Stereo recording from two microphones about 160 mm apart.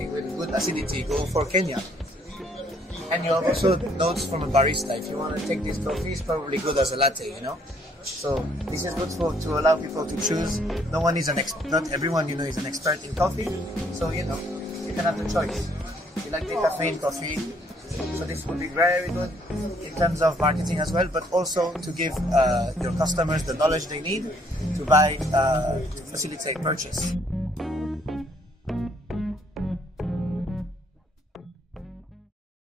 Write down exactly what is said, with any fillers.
With good acidity, go for Kenya. And you have also notes from a barista. If you want to take this coffee, it's probably good as a latte, you know. So this is good for to allow people to choose. No one is an ex not everyone you know is an expert in coffee, so you know you can have the choice. If you like the caffeine coffee, so this would be very good in terms of marketing as well, but also to give uh, your customers the knowledge they need to buy, uh, to facilitate purchase.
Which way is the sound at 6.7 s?
40° right (ahead or behind).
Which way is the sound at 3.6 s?
30° right (ahead or behind).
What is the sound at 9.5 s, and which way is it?
Speech, 20° right (ahead or behind).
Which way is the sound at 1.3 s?
40° right (ahead or behind).